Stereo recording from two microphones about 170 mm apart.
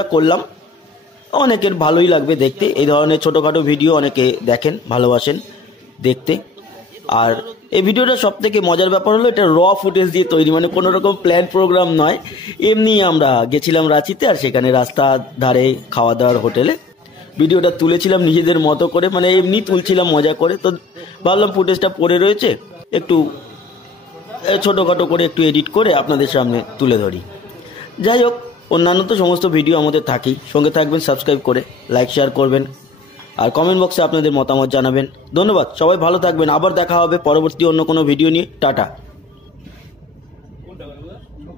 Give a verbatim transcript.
করলাম, অনেকের ভালোই লাগবে দেখতে। এই ধরনের ছোটোখাটো ভিডিও অনেকে দেখেন, ভালোবাসেন দেখতে। আর এই ভিডিওটা সব থেকে মজার ব্যাপার হলো এটা র ফুটেজ দিয়ে তৈরি, মানে কোনো রকম প্ল্যান প্রোগ্রাম নয়, এমনি আমরা গেছিলাম রাঁচিতে আর সেখানে রাস্তা ধারে খাওয়া দাওয়ার হোটেলে ভিডিওটা তুলেছিলাম নিজেদের মতো করে, মানে এমনি তুলছিলাম মজা করে। তো ভাবলাম ফুটেজটা পড়ে রয়েছে, একটু ছোটোখাটো করে একটু এডিট করে আপনাদের সামনে তুলে ধরি। যাই হোক, অন্যান্য তো সমস্ত ভিডিও আমাদের থাকেই, সঙ্গে থাকবেন সাবস্ক্রাইব করে, লাইক শেয়ার করবেন আর কমেন্ট বক্সে আপনাদের মতামত জানাবেন। ধন্যবাদ, সবাই ভালো থাকবেন। আবার দেখা হবে পরবর্তী অন্য কোনো ভিডিও নিয়ে। টাটা।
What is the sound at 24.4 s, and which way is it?
A man's voice, 30° left (ahead or behind).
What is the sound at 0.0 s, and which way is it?
A man's voice, 25° left (ahead or behind).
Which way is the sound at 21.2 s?
30° left (ahead or behind).